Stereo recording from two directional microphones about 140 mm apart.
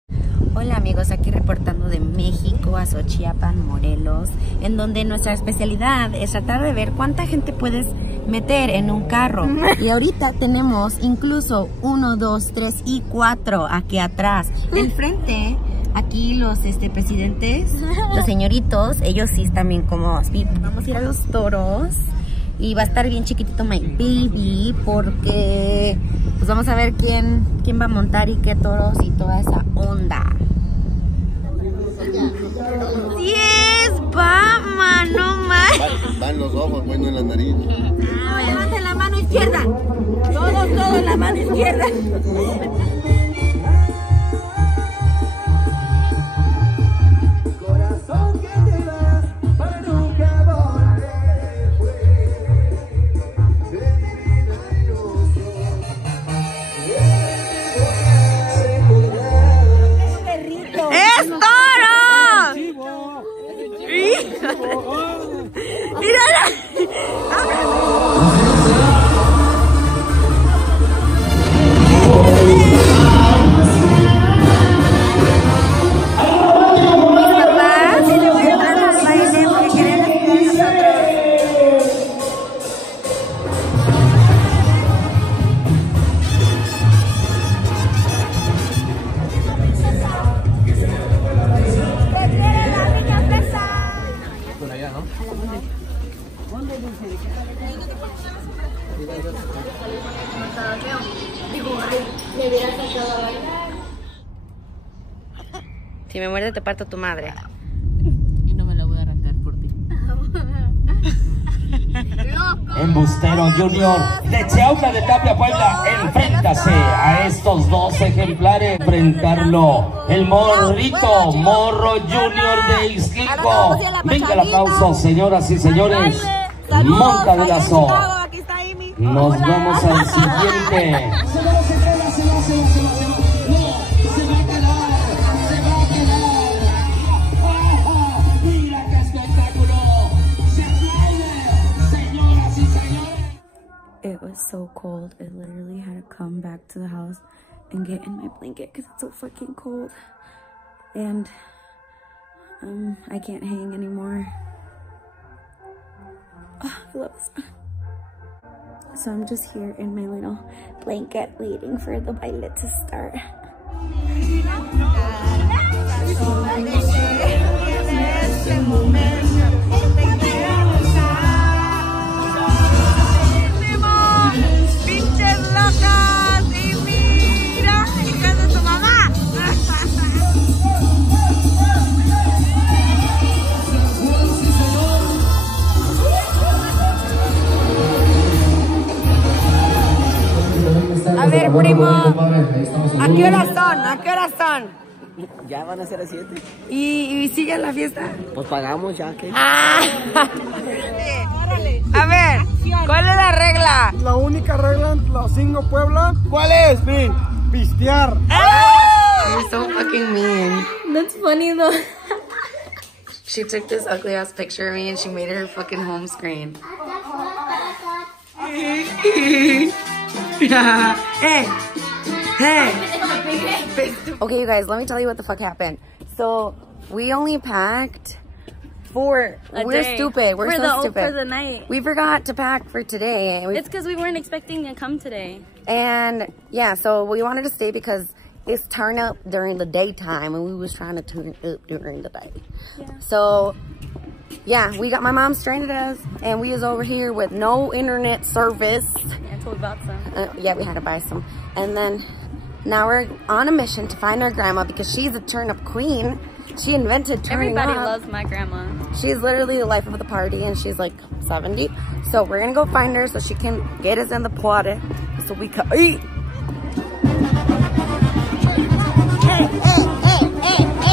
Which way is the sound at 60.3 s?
5° left (ahead or behind).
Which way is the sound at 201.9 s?
Centre (ahead or behind).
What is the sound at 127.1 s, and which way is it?
A man's voice, 40° right (ahead or behind).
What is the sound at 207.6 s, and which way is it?
Speech, 20° left (ahead or behind).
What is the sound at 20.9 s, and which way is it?
Speech, 10° left (ahead or behind).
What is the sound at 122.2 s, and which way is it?
A man's voice, 15° left (ahead or behind).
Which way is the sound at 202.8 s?
10° left (ahead or behind).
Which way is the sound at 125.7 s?
10° left (ahead or behind).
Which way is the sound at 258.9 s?
30° right (ahead or behind).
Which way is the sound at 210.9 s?
30° right (ahead or behind).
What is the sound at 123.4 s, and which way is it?
A man's voice, 35° right (ahead or behind).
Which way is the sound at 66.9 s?
15° left (ahead or behind).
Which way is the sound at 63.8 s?
10° left (ahead or behind).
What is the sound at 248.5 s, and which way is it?
A woman's voice, 35° right (ahead or behind).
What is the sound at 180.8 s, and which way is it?
Music, 50° left (ahead or behind).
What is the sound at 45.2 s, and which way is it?
Music, 30° right (ahead or behind).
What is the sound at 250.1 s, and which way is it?
A woman's voice, 30° right (ahead or behind).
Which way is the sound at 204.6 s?
20° left (ahead or behind).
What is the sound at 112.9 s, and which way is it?
Speech, centre (ahead or behind).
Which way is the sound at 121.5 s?
5° left (ahead or behind).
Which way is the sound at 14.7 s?
55° left (ahead or behind).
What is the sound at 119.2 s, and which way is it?
A man's voice, 10° right (ahead or behind).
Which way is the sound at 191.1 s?
5° left (ahead or behind).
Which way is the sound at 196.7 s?
5° left (ahead or behind).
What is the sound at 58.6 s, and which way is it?
Music, 90° left.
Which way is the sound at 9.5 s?
20° right (ahead or behind).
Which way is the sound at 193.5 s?
Centre (ahead or behind).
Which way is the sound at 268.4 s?
25° left (ahead or behind).